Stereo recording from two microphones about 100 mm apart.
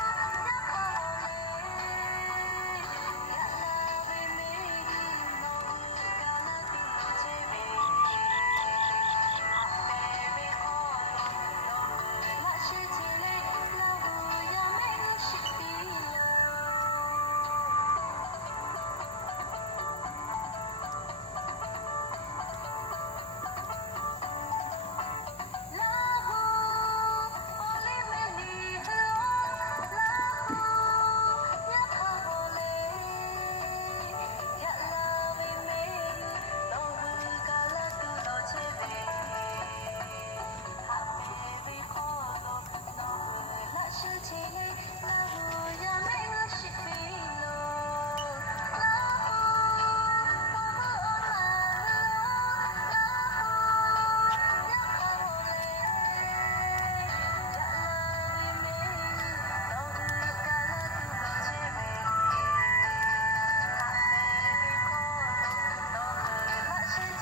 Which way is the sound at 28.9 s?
40° left (ahead or behind).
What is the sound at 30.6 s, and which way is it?
Music, 50° left (ahead or behind).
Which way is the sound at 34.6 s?
90° left.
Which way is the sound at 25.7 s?
75° left (ahead or behind).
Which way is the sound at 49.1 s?
80° left.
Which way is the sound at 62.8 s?
40° left (ahead or behind).